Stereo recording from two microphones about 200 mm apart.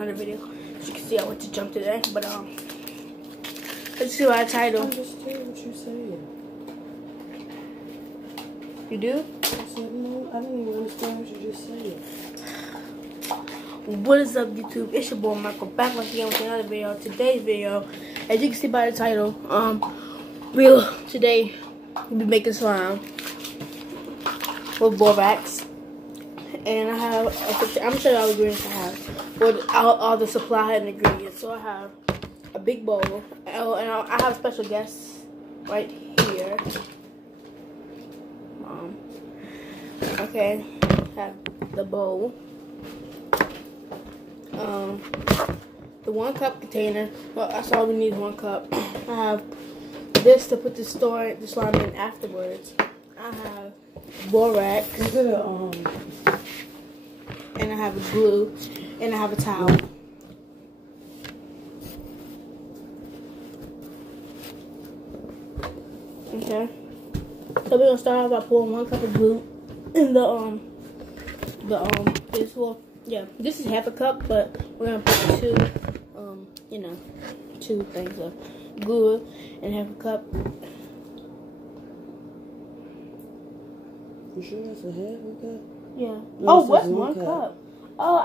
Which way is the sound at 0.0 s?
5° left (ahead or behind).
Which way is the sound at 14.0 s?
Centre (ahead or behind).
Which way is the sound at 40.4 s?
Centre (ahead or behind).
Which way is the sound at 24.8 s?
Centre (ahead or behind).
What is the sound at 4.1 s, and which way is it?
A woman's voice, centre (ahead or behind).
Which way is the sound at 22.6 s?
5° left (ahead or behind).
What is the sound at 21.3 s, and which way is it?
Speech, 30° left (ahead or behind).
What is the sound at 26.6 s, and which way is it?
Speech, 5° right (ahead or behind).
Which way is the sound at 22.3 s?
15° left (ahead or behind).